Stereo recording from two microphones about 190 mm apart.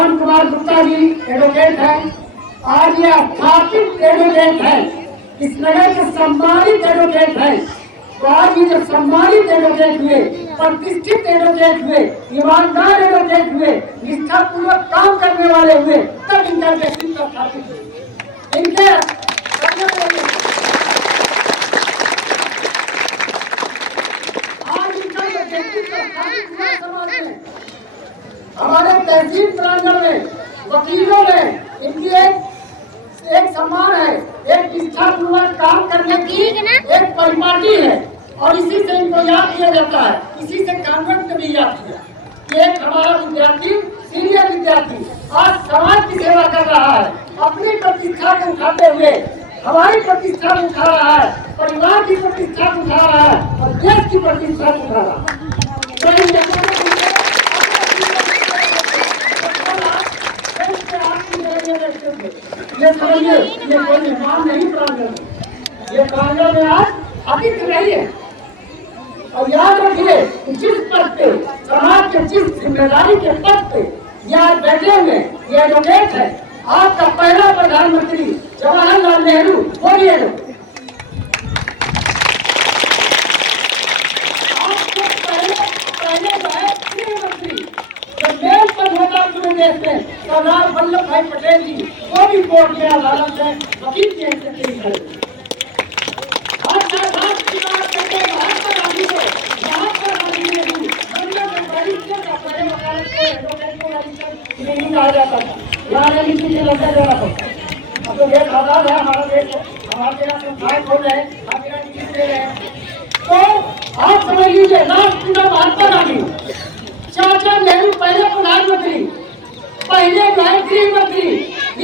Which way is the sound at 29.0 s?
20° right (ahead or behind).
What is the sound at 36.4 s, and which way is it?
A child's voice, 50° left (ahead or behind).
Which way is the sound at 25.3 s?
50° left (ahead or behind).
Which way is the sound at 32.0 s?
15° right (ahead or behind).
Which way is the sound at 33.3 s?
15° right (ahead or behind).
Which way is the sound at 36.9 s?
25° right (ahead or behind).